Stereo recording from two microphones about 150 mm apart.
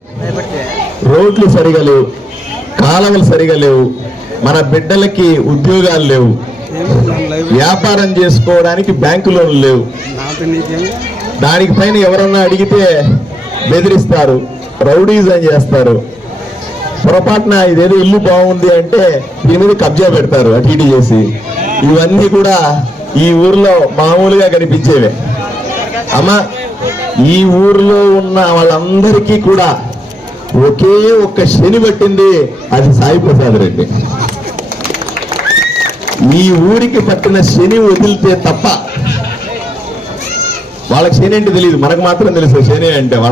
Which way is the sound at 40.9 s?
5° left (ahead or behind).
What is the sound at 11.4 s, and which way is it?
A man's voice, centre (ahead or behind).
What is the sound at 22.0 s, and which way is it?
A man's voice, 15° left (ahead or behind).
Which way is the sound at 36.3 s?
15° left (ahead or behind).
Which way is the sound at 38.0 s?
10° left (ahead or behind).